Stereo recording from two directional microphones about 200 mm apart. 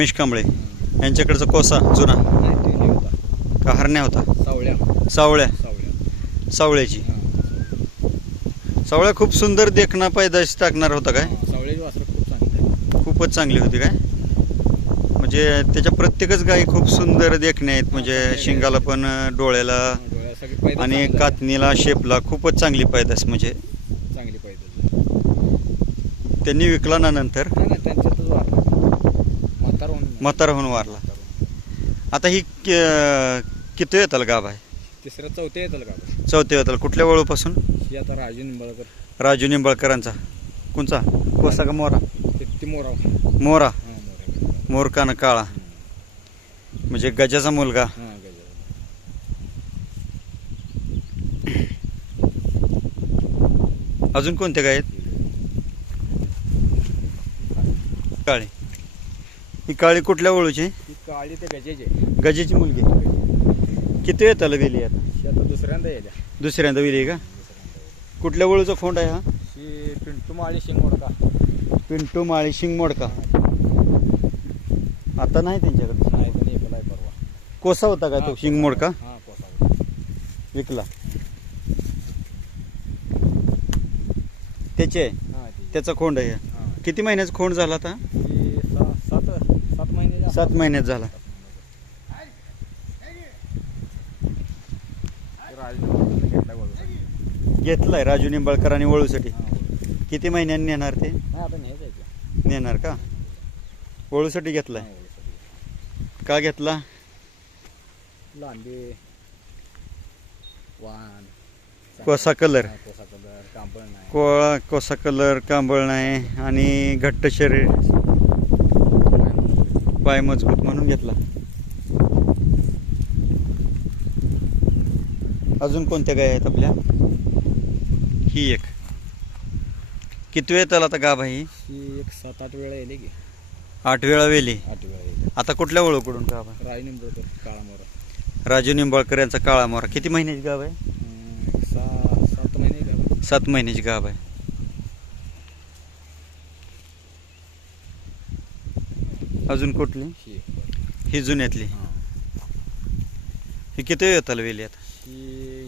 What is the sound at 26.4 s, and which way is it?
Speech, 5° left (ahead or behind).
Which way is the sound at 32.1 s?
Centre (ahead or behind).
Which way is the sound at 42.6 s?
45° right (ahead or behind).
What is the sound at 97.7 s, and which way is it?
Speech, 5° right (ahead or behind).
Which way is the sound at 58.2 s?
Centre (ahead or behind).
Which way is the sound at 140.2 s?
10° right (ahead or behind).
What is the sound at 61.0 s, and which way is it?
Speech, 40° left (ahead or behind).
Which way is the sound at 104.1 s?
5° right (ahead or behind).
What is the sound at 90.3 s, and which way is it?
Speech, 20° left (ahead or behind).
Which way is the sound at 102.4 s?
Centre (ahead or behind).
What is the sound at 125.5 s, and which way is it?
Speech, 20° left (ahead or behind).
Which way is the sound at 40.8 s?
5° right (ahead or behind).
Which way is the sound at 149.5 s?
10° right (ahead or behind).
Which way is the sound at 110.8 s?
50° left (ahead or behind).